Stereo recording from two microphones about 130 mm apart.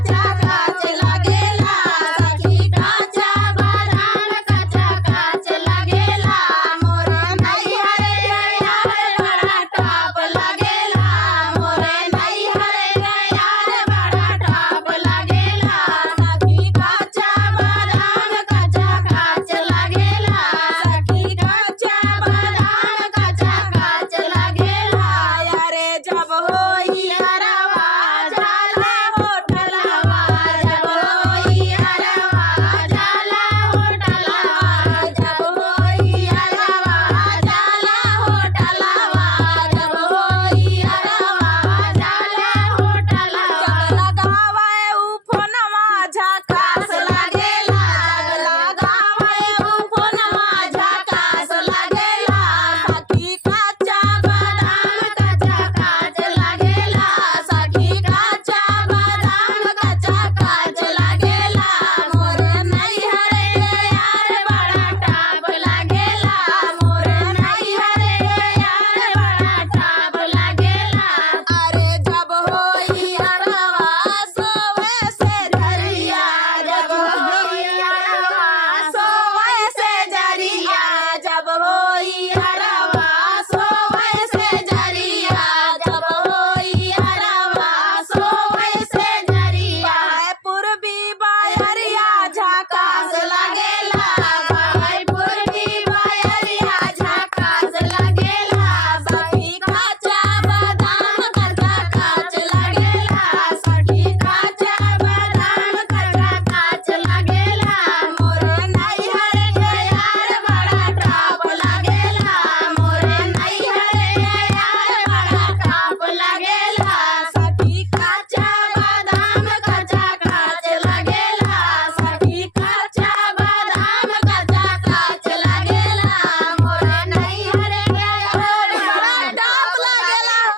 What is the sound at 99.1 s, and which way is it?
Music, 25° right (ahead or behind).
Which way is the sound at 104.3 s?
35° right (ahead or behind).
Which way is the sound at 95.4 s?
Centre (ahead or behind).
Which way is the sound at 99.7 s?
40° right (ahead or behind).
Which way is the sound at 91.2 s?
25° right (ahead or behind).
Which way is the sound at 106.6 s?
5° left (ahead or behind).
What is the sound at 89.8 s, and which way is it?
Female singing, 25° right (ahead or behind).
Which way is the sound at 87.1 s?
30° right (ahead or behind).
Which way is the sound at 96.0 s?
25° right (ahead or behind).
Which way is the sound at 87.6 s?
25° right (ahead or behind).